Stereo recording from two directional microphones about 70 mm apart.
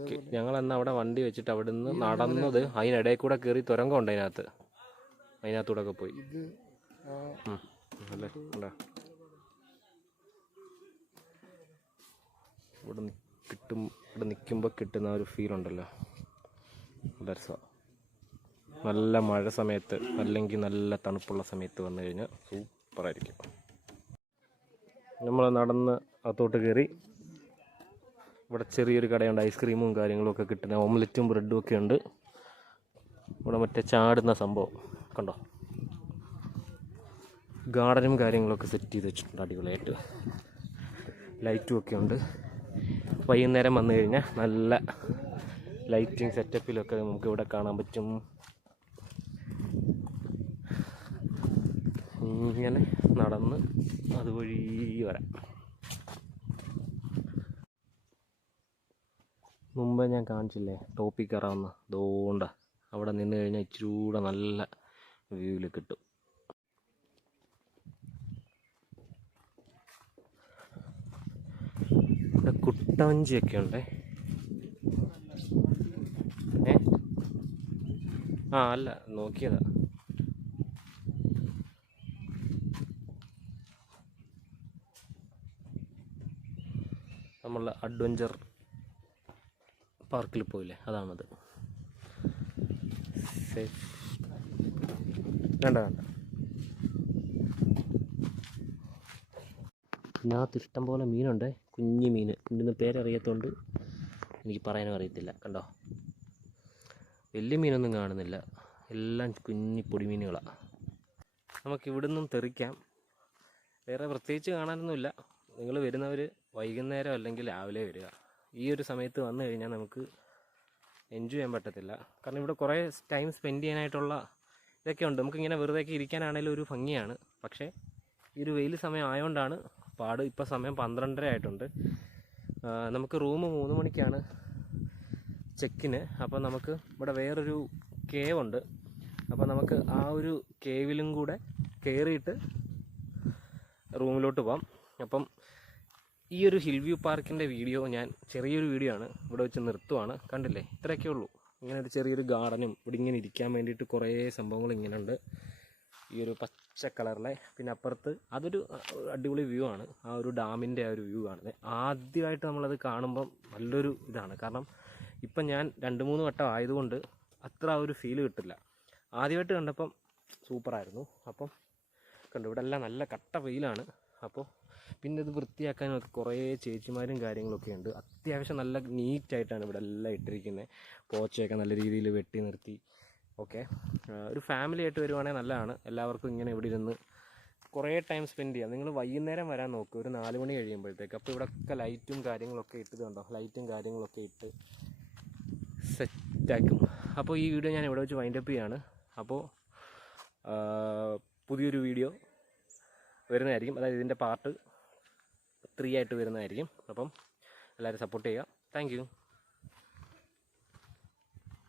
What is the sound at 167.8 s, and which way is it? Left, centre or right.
Speech, left.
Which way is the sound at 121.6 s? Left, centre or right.
Centre.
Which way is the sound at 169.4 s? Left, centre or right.
Centre.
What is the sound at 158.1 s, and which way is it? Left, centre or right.
Speech, left.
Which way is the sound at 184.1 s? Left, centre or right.
Left.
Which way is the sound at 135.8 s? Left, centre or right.
Left.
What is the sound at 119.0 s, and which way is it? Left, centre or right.
Speech, left.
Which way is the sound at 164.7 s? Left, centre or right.
Left.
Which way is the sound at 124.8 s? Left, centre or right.
Left.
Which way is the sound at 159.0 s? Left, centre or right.
Left.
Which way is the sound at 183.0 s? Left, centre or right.
Left.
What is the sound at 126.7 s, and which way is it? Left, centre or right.
Speech, centre.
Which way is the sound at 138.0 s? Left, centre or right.
Centre.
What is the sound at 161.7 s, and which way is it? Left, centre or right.
Speech, centre.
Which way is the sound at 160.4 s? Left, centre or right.
Centre.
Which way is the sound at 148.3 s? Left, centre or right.
Centre.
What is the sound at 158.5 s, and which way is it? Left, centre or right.
Speech, centre.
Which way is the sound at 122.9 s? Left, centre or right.
Left.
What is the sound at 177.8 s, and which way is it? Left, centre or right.
Speech, left.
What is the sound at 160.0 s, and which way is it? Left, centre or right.
Speech, left.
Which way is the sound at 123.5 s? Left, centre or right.
Centre.